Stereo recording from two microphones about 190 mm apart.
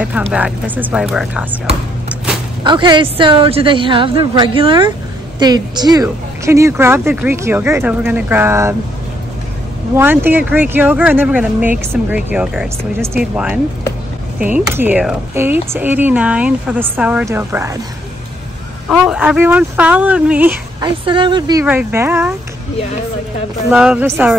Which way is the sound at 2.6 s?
25° right (ahead or behind).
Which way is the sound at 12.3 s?
5° right (ahead or behind).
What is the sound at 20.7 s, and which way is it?
Speech, 25° right (ahead or behind).